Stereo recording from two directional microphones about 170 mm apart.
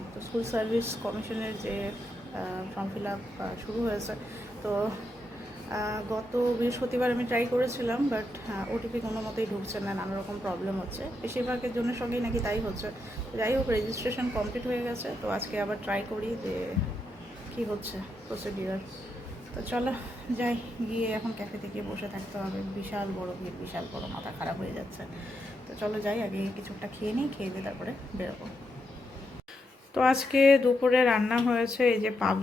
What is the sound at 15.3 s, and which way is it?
A woman's voice, 10° right (ahead or behind).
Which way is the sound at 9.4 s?
15° right (ahead or behind).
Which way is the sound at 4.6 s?
15° right (ahead or behind).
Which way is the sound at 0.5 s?
10° right (ahead or behind).